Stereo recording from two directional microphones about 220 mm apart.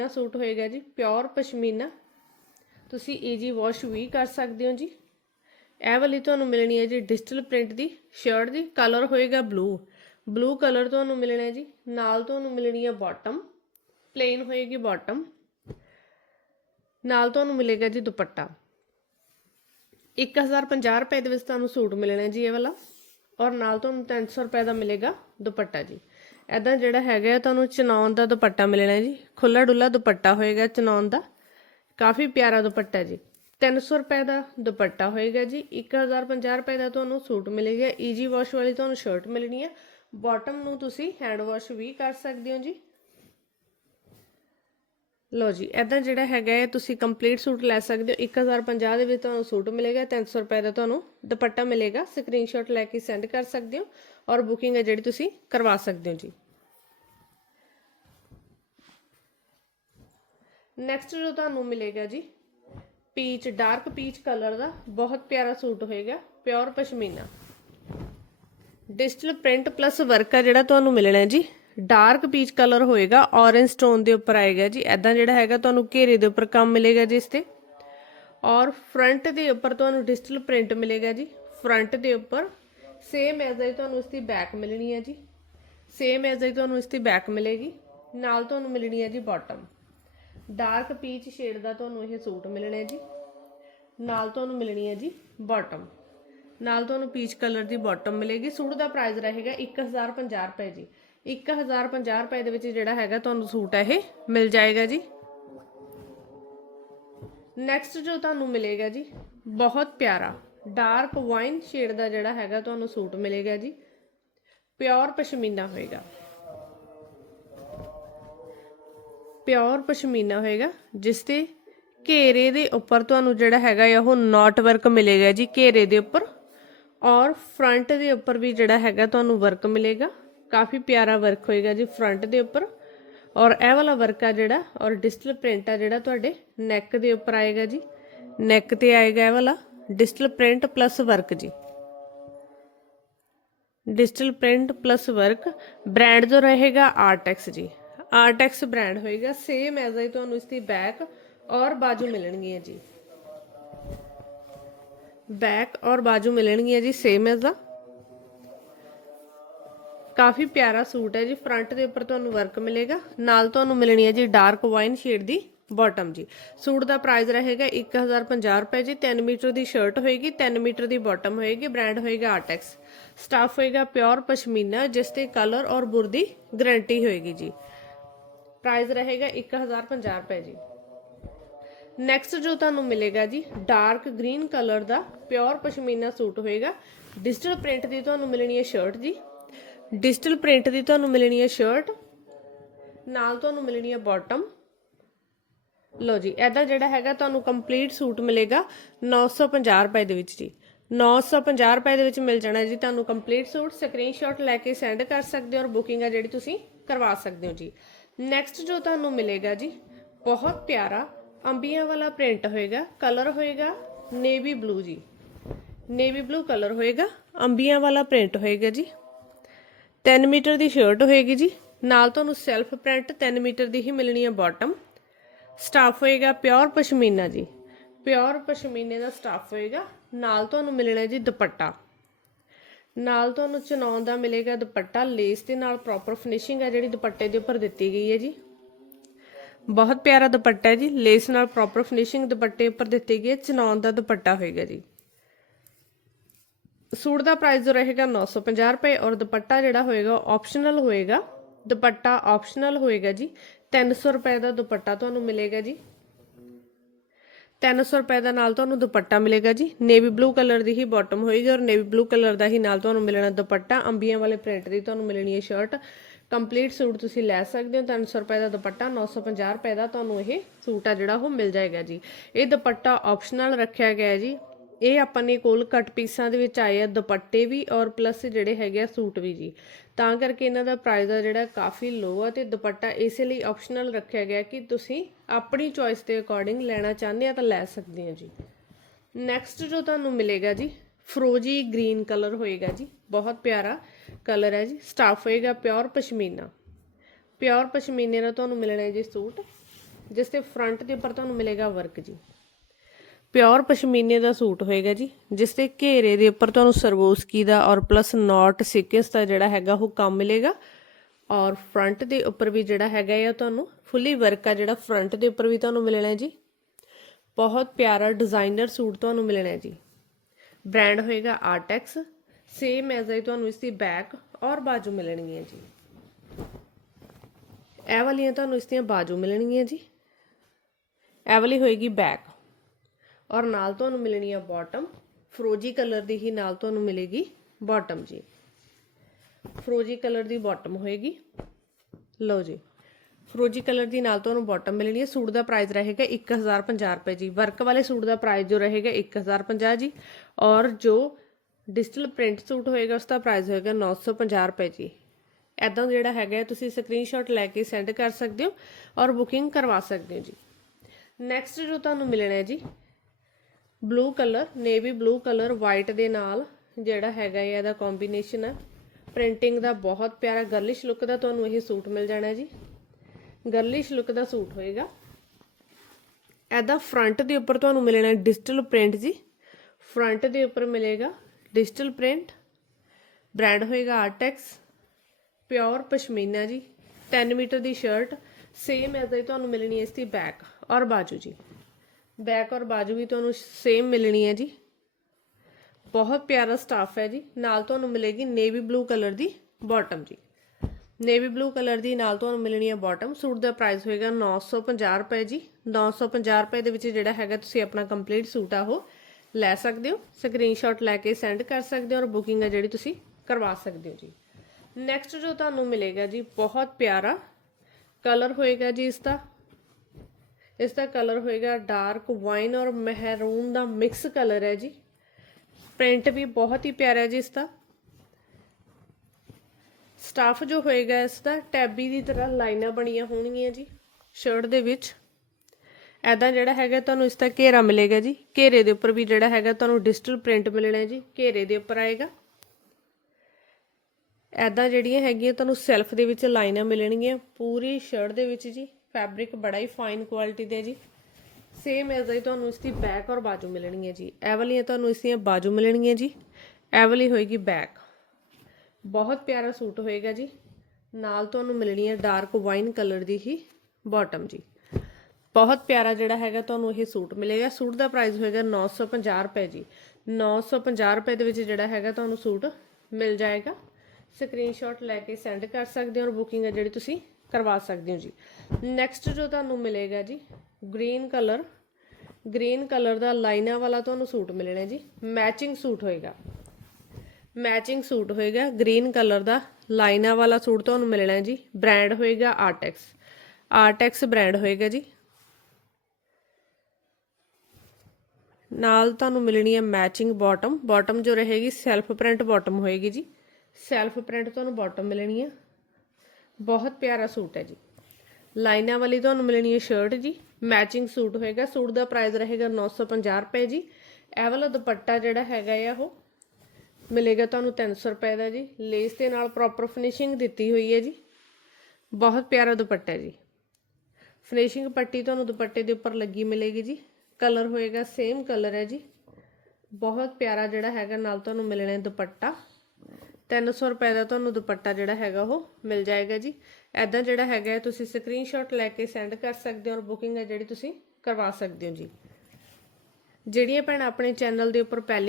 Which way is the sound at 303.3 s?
45° left (ahead or behind).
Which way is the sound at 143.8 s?
40° left (ahead or behind).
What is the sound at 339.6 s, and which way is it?
A woman's voice, 45° left (ahead or behind).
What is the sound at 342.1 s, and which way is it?
Speech, 50° left (ahead or behind).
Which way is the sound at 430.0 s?
45° left (ahead or behind).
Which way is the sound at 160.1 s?
50° left (ahead or behind).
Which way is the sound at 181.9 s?
50° left (ahead or behind).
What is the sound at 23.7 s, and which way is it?
Speech, 50° left (ahead or behind).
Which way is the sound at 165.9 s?
40° left (ahead or behind).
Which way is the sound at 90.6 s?
40° left (ahead or behind).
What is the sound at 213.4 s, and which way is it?
Speech, 50° left (ahead or behind).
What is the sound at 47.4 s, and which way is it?
Speech, 50° left (ahead or behind).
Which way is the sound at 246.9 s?
50° left (ahead or behind).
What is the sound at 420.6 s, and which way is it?
Speech, 45° left (ahead or behind).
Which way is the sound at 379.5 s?
45° left (ahead or behind).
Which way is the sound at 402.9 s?
40° left (ahead or behind).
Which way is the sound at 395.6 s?
45° left (ahead or behind).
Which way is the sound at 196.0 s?
50° left (ahead or behind).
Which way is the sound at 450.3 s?
30° left (ahead or behind).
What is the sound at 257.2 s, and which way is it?
A woman's voice, 50° left (ahead or behind).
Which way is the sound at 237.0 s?
50° left (ahead or behind).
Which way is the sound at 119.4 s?
50° left (ahead or behind).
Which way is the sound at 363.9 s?
50° left (ahead or behind).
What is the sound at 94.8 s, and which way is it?
Speech, 30° left (ahead or behind).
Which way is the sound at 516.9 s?
45° left (ahead or behind).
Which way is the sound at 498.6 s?
40° left (ahead or behind).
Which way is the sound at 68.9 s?
45° left (ahead or behind).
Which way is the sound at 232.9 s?
50° left (ahead or behind).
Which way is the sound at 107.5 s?
50° left (ahead or behind).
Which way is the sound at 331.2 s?
30° left (ahead or behind).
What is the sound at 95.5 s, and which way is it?
Speech, 45° left (ahead or behind).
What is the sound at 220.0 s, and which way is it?
Speech, 35° left (ahead or behind).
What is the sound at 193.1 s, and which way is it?
A woman's voice, 50° left (ahead or behind).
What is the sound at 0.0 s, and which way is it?
Speech, 50° left (ahead or behind).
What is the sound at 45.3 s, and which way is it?
Speech, 50° left (ahead or behind).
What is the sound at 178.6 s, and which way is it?
A woman's voice, 50° left (ahead or behind).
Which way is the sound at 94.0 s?
30° left (ahead or behind).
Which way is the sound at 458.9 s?
50° left (ahead or behind).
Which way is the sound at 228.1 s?
50° left (ahead or behind).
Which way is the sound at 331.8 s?
30° left (ahead or behind).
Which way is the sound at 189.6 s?
45° left (ahead or behind).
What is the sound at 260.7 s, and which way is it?
A woman's voice, 50° left (ahead or behind).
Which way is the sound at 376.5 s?
45° left (ahead or behind).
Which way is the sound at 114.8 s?
50° left (ahead or behind).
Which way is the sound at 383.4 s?
35° left (ahead or behind).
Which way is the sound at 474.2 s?
50° left (ahead or behind).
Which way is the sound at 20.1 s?
50° left (ahead or behind).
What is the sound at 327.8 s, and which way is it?
Speech, 40° left (ahead or behind).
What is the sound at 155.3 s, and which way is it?
A woman's voice, 45° left (ahead or behind).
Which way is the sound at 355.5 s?
35° left (ahead or behind).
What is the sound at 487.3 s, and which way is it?
A woman's voice, 45° left (ahead or behind).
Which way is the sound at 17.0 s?
50° left (ahead or behind).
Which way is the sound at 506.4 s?
40° left (ahead or behind).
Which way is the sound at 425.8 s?
50° left (ahead or behind).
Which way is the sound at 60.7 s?
45° left (ahead or behind).